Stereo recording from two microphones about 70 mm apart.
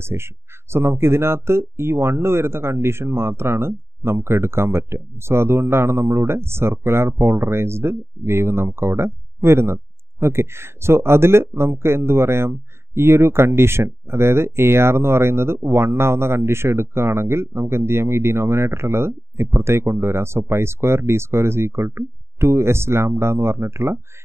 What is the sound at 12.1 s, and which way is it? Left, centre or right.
Speech, right.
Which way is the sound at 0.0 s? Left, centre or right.
Right.